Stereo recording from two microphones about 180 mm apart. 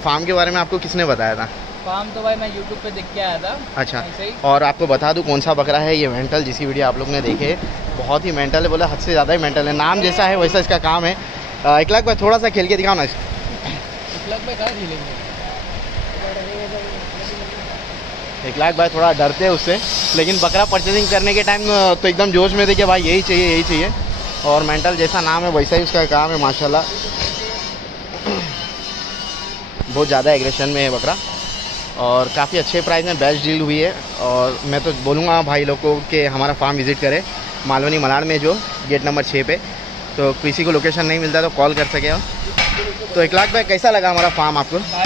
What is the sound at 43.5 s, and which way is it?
Speech, 10° right (ahead or behind).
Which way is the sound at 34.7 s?
Centre (ahead or behind).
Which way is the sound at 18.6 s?
5° left (ahead or behind).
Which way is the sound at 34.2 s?
10° left (ahead or behind).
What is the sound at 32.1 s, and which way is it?
Speech, 5° left (ahead or behind).